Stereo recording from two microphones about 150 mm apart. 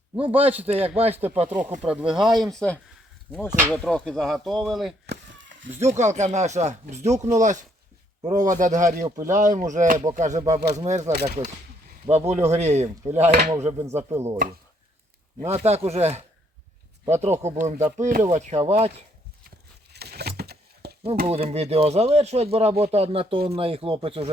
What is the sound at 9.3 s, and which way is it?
Speech, 55° right (ahead or behind).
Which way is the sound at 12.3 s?
45° right (ahead or behind).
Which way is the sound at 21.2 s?
45° right (ahead or behind).